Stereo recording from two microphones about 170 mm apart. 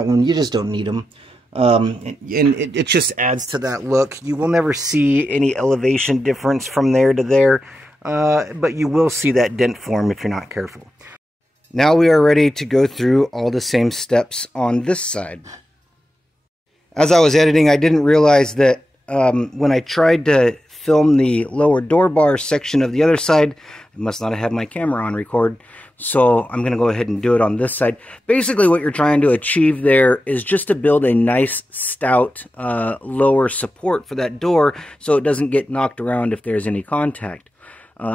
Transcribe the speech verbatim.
one. You just don't need them. Um, and, and it, it just adds to that look. You will never see any elevation difference from there to there, uh, but you will see that dent form if you're not careful. Now we are ready to go through all the same steps on this side. As I was editing, I didn't realize that um, when I tried to film the lower door bar section of the other side, I must not have had my camera on record. So I'm going to go ahead and do it on this side. Basically what you're trying to achieve there is just to build a nice stout uh, lower support for that door so it doesn't get knocked around if there's any contact.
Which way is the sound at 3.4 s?
20° right (ahead or behind).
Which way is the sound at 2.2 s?
75° right (ahead or behind).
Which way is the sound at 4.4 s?
5° right (ahead or behind).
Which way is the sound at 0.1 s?
25° right (ahead or behind).